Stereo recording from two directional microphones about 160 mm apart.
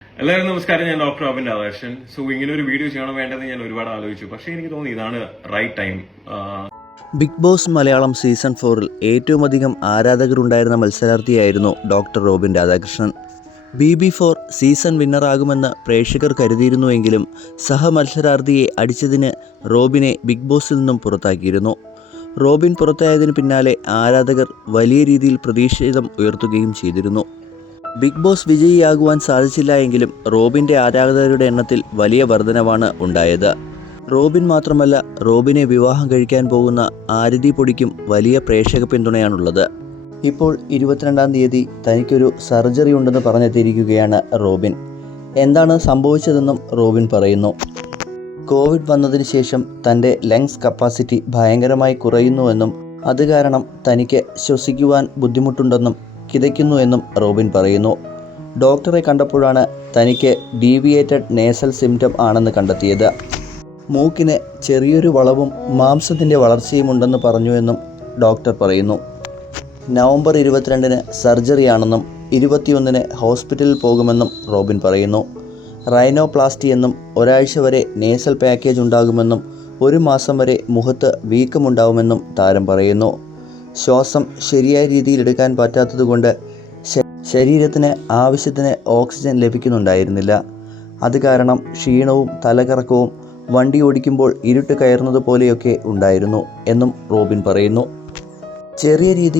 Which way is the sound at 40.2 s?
30° left (ahead or behind).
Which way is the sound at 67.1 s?
20° left (ahead or behind).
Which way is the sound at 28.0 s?
30° left (ahead or behind).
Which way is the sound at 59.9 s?
30° left (ahead or behind).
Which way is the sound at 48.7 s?
20° left (ahead or behind).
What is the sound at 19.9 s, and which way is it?
Speech, 45° left (ahead or behind).